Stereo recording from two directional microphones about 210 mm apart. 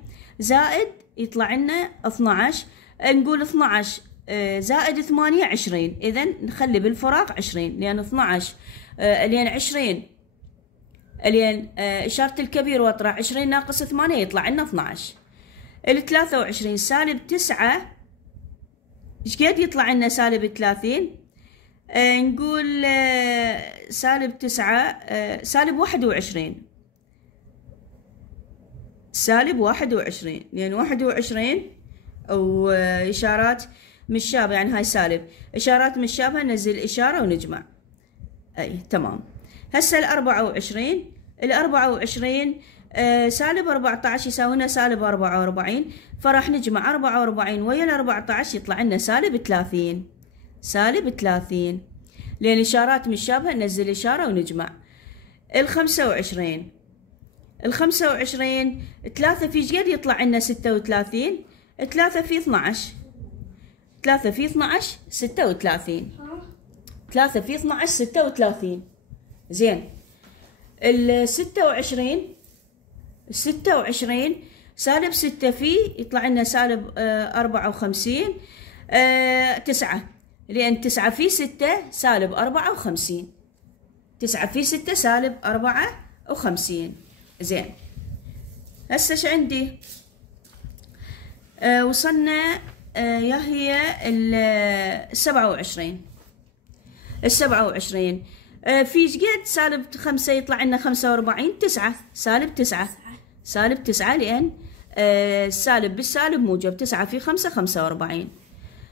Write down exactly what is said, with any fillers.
زائد يطلع لنا اثنى عشر، نقول اثنى عشر زائد ثمانية عشرين، إذا نخلي بالفراغ عشرين، لأن اثنى عشر لأن عشرين لأن إشارة الكبير واطرح عشرين ناقص ثمانية يطلع لنا اثنى عشر. الثلاثة وعشرين سالب تسعة إيش قد يطلع لنا؟ سالب ثلاثين. آه نقول آه سالب تسعة آه سالب واحد وعشرين، سالب واحد وعشرين، لأن واحد وعشرين أو آه إشارات مشابهة، يعني هاي سالب، إشارات مشابهة ننزل إشارة ونجمع. أي تمام. هسه الأربعة وعشرين، الأربعة وعشرين آه سالب أربعة عشر يساوي لنا سالب أربعة وأربعين، فراح نجمع أربعة وأربعين ويا الأربعة عشر يطلع لنا سالب ثلاثين، سالب ثلاثين، لأن إشارات مشابهة ننزل إشارة ونجمع. الخمسة وعشرين، الخمسة وعشرين ثلاثة في قد يطلع لنا ستة وثلاثين، ثلاثة في اثنى عشر، ثلاثة في اثنى عشر ستة وثلاثين، ثلاثة في اثنى عشر ستة وثلاثين. زين. الستة وعشرين، الستة وعشرين سالب ستة في يطلع لنا سالب أربعة وخمسين، آه تسعة، لأن تسعة في ستة سالب أربعة وخمسين، تسعة في ستة سالب أربعة وخمسين. زين. هسه ايش عندي؟ آه وصلنا آه يا هي السبعة وعشرين، السبعة وعشرين آه في قد سالب خمسة يطلع لنا خمسة وأربعين، تسعة، سالب تسعة، سالب تسعة، لأن آه سالب بالسالب موجب، تسعة في خمسة خمسة وأربعين.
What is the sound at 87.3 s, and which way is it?
Speech, 50° left (ahead or behind).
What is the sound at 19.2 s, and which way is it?
A woman's voice, 55° left (ahead or behind).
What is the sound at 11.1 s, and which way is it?
A woman's voice, 45° left (ahead or behind).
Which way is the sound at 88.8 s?
50° left (ahead or behind).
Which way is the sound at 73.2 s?
40° left (ahead or behind).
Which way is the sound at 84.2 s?
40° left (ahead or behind).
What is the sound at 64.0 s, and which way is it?
A woman's voice, 55° left (ahead or behind).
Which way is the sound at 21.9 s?
55° left (ahead or behind).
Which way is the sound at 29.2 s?
55° left (ahead or behind).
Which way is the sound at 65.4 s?
45° left (ahead or behind).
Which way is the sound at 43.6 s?
55° left (ahead or behind).